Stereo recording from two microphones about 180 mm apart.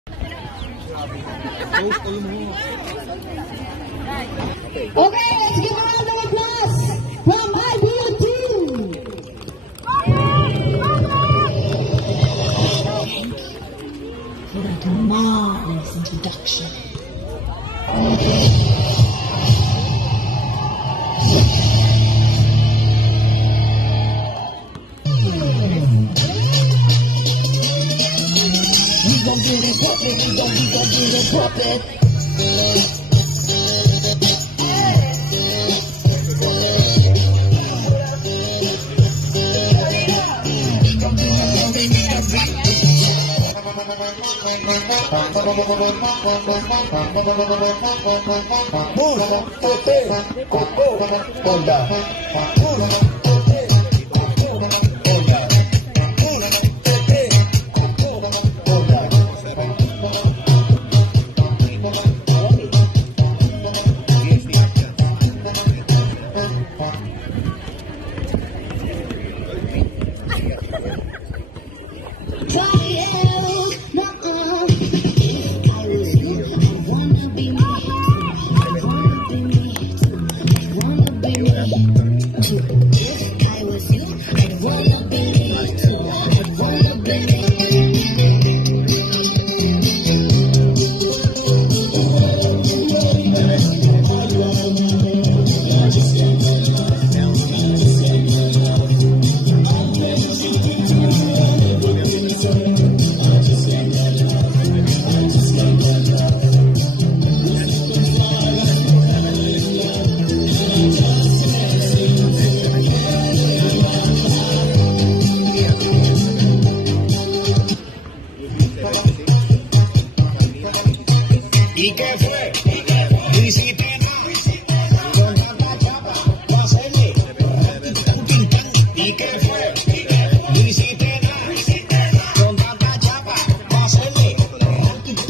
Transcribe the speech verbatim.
Okay, let's give a round of applause from I B U team. For a marvelous introduction. We gon' do this puppet, we gon' we gon' do this puppet. ¿Y qué fue? Visita con papá, papá, va a serle. ¿Y qué fue? Visita con papá, chapa, va a serle.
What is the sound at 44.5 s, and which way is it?
Music, 55° left (ahead or behind).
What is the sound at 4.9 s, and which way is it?
Speech, 50° left (ahead or behind).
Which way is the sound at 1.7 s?
65° right (ahead or behind).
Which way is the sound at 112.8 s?
50° left (ahead or behind).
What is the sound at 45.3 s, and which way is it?
Music, 55° left (ahead or behind).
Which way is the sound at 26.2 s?
50° left (ahead or behind).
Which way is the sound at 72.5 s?
50° left (ahead or behind).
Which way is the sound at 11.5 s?
45° left (ahead or behind).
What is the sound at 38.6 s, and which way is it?
Music, 55° left (ahead or behind).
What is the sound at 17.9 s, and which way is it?
Music, 45° left (ahead or behind).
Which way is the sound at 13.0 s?
45° left (ahead or behind).